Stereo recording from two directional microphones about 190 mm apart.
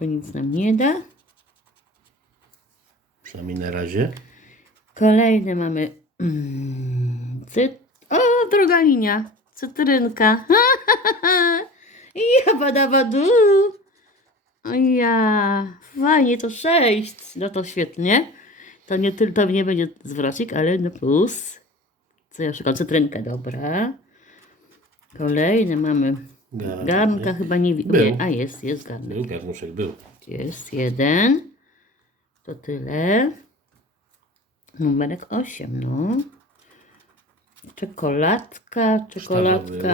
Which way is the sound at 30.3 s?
45° left (ahead or behind).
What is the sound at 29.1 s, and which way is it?
Speech, 40° right (ahead or behind).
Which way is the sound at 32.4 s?
45° left (ahead or behind).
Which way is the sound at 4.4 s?
40° left (ahead or behind).